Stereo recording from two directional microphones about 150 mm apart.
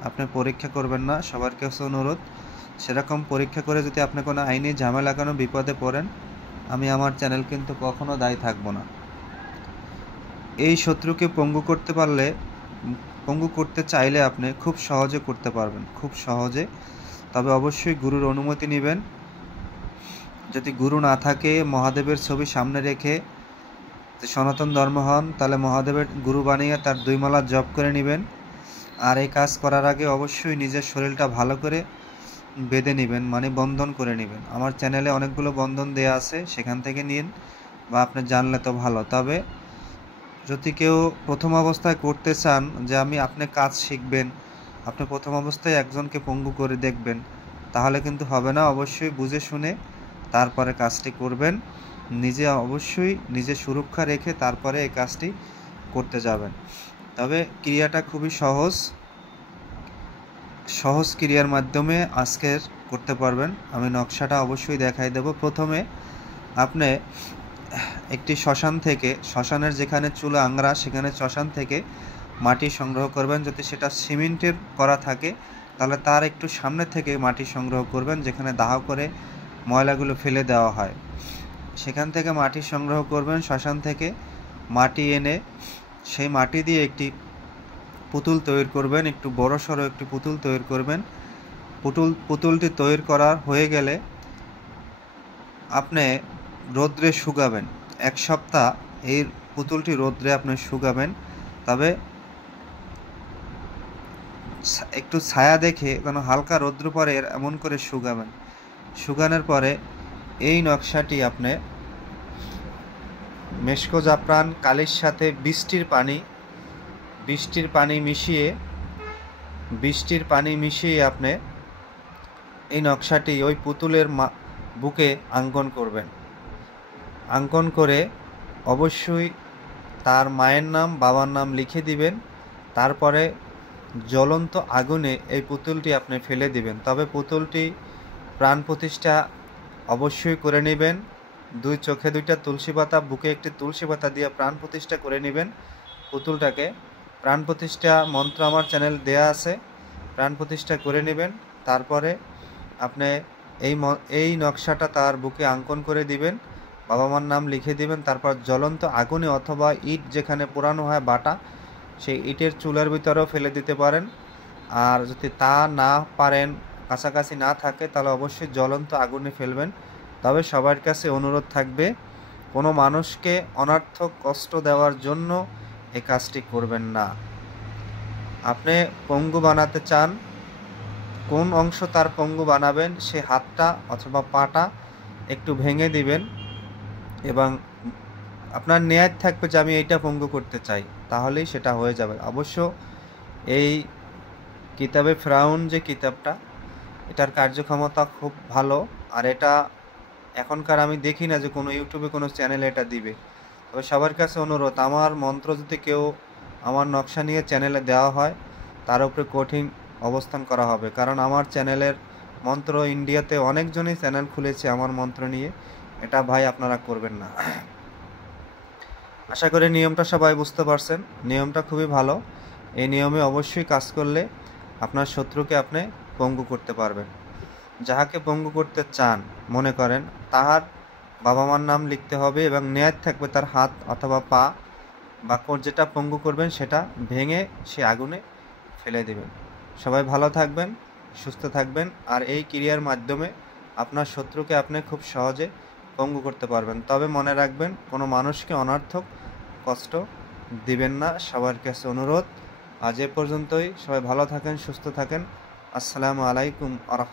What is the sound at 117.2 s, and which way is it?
Speech, 35° left (ahead or behind).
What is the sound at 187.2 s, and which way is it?
Speech, 30° left (ahead or behind).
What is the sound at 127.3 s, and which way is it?
Speech, 30° left (ahead or behind).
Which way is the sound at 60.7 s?
20° left (ahead or behind).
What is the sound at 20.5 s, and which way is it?
Speech, 15° left (ahead or behind).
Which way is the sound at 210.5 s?
30° left (ahead or behind).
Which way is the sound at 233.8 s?
30° left (ahead or behind).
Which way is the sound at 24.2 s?
15° left (ahead or behind).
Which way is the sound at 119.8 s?
35° left (ahead or behind).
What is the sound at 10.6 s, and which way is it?
Speech, 20° left (ahead or behind).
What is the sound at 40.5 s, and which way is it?
A man's voice, 15° left (ahead or behind).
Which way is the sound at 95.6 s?
20° left (ahead or behind).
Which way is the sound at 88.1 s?
20° left (ahead or behind).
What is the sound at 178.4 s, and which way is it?
Speech, 35° left (ahead or behind).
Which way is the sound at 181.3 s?
25° left (ahead or behind).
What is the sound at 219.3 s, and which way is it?
Speech, 35° left (ahead or behind).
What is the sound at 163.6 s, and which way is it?
Speech, 30° left (ahead or behind).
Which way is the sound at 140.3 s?
30° left (ahead or behind).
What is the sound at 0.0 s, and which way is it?
Speech, 15° left (ahead or behind).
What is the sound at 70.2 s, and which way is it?
A man's voice, 20° left (ahead or behind).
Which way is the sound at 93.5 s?
20° left (ahead or behind).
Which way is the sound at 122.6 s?
35° left (ahead or behind).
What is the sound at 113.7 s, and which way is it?
Speech, 30° left (ahead or behind).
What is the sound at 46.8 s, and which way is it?
Speech, 15° left (ahead or behind).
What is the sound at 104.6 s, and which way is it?
A man's voice, 20° left (ahead or behind).